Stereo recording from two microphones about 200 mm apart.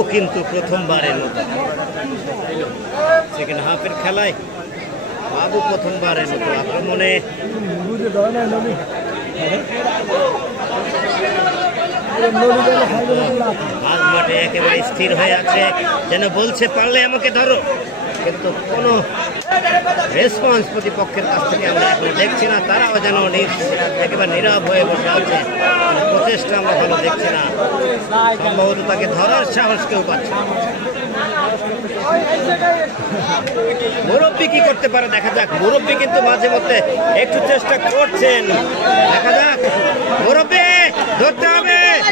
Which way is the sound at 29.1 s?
45° left (ahead or behind).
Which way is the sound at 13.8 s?
45° left (ahead or behind).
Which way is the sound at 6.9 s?
45° left (ahead or behind).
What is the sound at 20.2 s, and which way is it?
A man's voice, 45° left (ahead or behind).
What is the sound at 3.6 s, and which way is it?
Speech, 40° left (ahead or behind).